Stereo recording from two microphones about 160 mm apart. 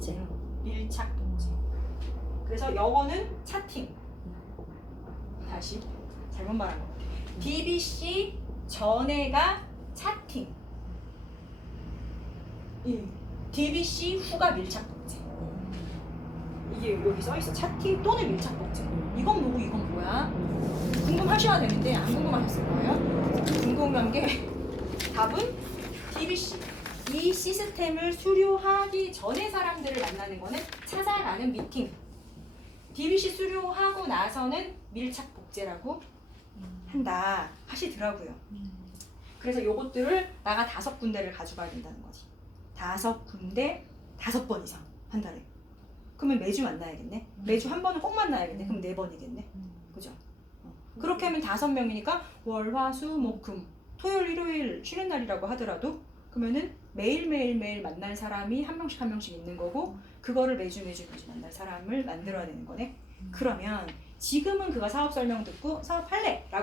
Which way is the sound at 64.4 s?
15° right (ahead or behind).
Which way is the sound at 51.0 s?
20° right (ahead or behind).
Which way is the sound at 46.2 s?
20° right (ahead or behind).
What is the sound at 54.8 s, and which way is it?
A woman's voice, 15° right (ahead or behind).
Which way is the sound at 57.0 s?
20° right (ahead or behind).